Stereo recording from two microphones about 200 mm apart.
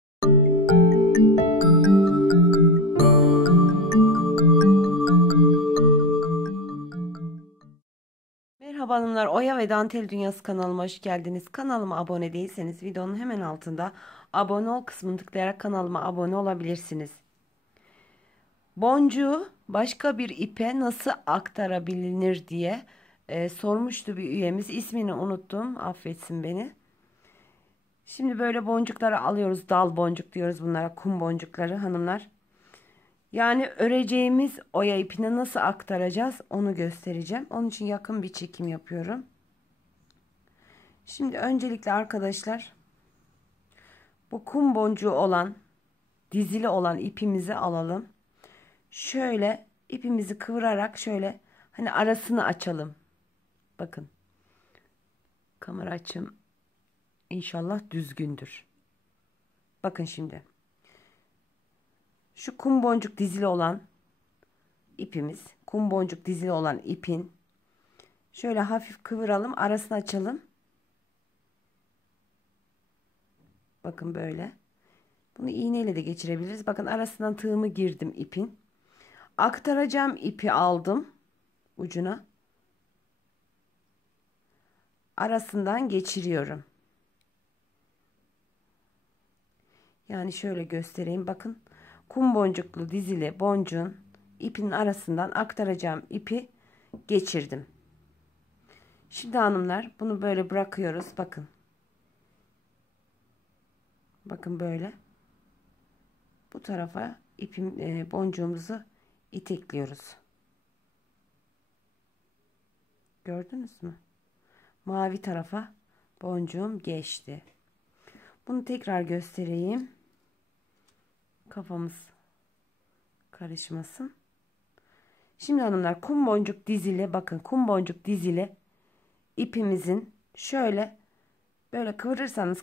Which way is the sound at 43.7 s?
10° left (ahead or behind).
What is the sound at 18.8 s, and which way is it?
Speech, 5° left (ahead or behind).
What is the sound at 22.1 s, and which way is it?
Speech, centre (ahead or behind).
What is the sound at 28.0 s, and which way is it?
Speech, 10° left (ahead or behind).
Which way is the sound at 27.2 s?
10° left (ahead or behind).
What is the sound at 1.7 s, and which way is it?
Music, centre (ahead or behind).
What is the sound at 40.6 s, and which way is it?
Speech, 15° left (ahead or behind).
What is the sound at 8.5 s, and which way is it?
Speech, 5° left (ahead or behind).